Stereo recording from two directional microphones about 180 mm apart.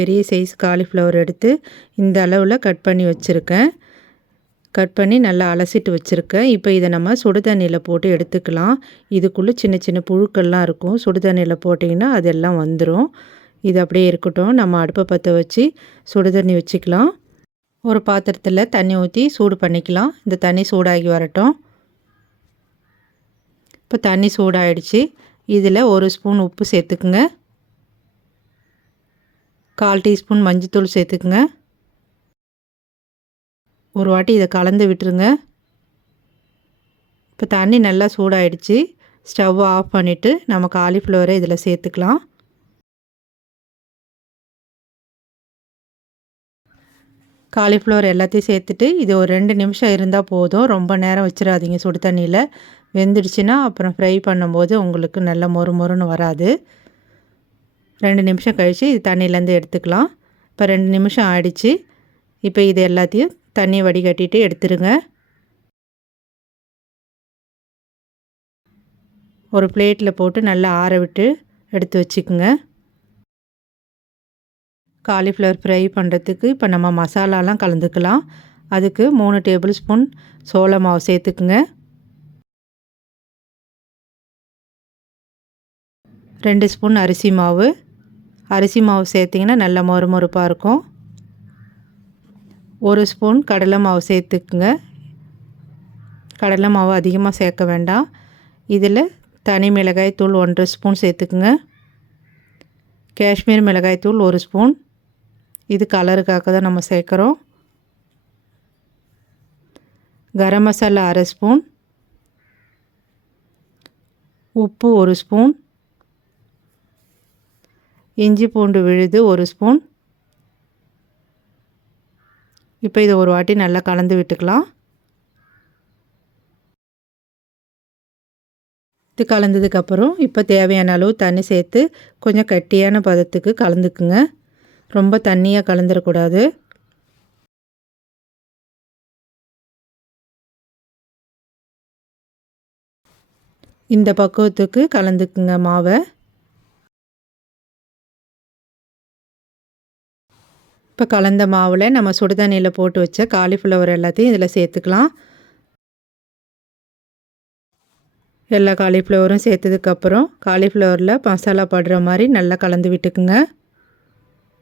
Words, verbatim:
பெரிய size cauliflower எடுத்து இந்த அளவில் கட் பண்ணி வச்சுருக்கேன். கட் பண்ணி நல்லா அலசிட்டு வச்சுருக்கேன். இப்போ இதை நம்ம சுடு தண்ணியில் போட்டு எடுத்துக்கலாம். இதுக்குள்ளே சின்ன சின்ன புழுக்கள்லாம் இருக்கும். சுடு தண்ணியில் போட்டிங்கன்னா அதெல்லாம் வந்துடும். இது அப்படியே இருக்கட்டும். நம்ம அடுப்பை பற்ற வச்சு சுடு தண்ணி வச்சுக்கலாம். ஒரு பாத்திரத்தில் தண்ணி ஊற்றி சூடு பண்ணிக்கலாம். இந்த தண்ணி சூடாகி வரட்டும். இப்போ தண்ணி சூடாகிடுச்சு. இதில் ஒரு ஸ்பூன் உப்பு சேர்த்துக்குங்க. கால் டீஸ்பூன் மஞ்சள்தூள் சேர்த்துக்குங்க. ஒரு வாட்டி இதை கலந்து விட்டுருங்க. இப்போ தண்ணி நல்லா சூடாகிடுச்சு. ஸ்டவ்வை ஆஃப் பண்ணிவிட்டு நம்ம காலிஃப்ளவரை இதில் சேர்த்துக்கலாம். காலிஃப்ளவர் எல்லாத்தையும் சேர்த்துட்டு இது ஒரு ரெண்டு நிமிஷம் இருந்தால் போதும். ரொம்ப நேரம் வச்சிடாதீங்க சுடு தண்ணியில். வெந்துடுச்சுன்னா அப்புறம் ஃப்ரை பண்ணும்போது உங்களுக்கு நல்ல மொறு மொறுன்னு வராது. ரெண்டு நிமிஷம் கழித்து இது தண்ணியிலேருந்து எடுத்துக்கலாம். இப்போ ரெண்டு நிமிஷம் ஆயிடுச்சு. இப்போ இது எல்லாத்தையும் தண்ணி வடிகட்டிட்டு எடுத்துருங்க. ஒரு பிளேட்டில் போட்டு நல்லா ஆற விட்டு எடுத்து வச்சுக்குங்க. காலிஃப்ளவர் ஃப்ரை பண்ணுறதுக்கு இப்போ நம்ம மசாலாலாம் கலந்துக்கலாம். அதுக்கு மூணு டேபிள் ஸ்பூன் சோள மாவு சேர்த்துக்குங்க. ரெண்டு ஸ்பூன் அரிசி மாவு. அரிசி மாவு சேர்த்திங்கன்னா நல்ல மொறு மொறுப்பாக இருக்கும். ஒரு ஸ்பூன் கடலை மாவு சேர்த்துக்குங்க. கடலை மாவு அதிகமாக சேர்க்க வேண்டாம். இதில் தனி மிளகாய் தூள் ஒன்றரை ஸ்பூன் சேர்த்துக்குங்க. காஷ்மீர் மிளகாய் தூள் ஒரு ஸ்பூன். இது கலருக்காக தான் நம்ம சேர்க்குறோம். கரம் மசாலா அரை ஸ்பூன். உப்பு ஒரு ஸ்பூன். இஞ்சி பூண்டு விழுது ஒரு ஸ்பூன். இப்போ இதை ஒரு வாட்டி நல்லா கலந்து விட்டுக்கலாம். இது கலந்ததுக்கப்புறம் இப்போ தேவையான அளவு தண்ணி சேர்த்து கொஞ்சம் கட்டியான பதத்துக்கு கலந்துக்குங்க. ரொம்ப தண்ணியாக கலந்துடக்கூடாது. இந்த பக்குவத்துக்கு கலந்துக்குங்க மாவை. இப்போ கலந்த மாவில் நம்ம சுடு தண்ணியில் போட்டு வச்ச காலிஃப்ளவர் எல்லாத்தையும் இதில் சேர்த்துக்கலாம். எல்லா காலிஃப்ளவரும் சேர்த்ததுக்கப்புறம் காலிஃப்ளவரில் மசாலா படுற மாதிரி நல்லா கலந்து விட்டுக்குங்க.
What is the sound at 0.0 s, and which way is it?
Speech, 30° right (ahead or behind).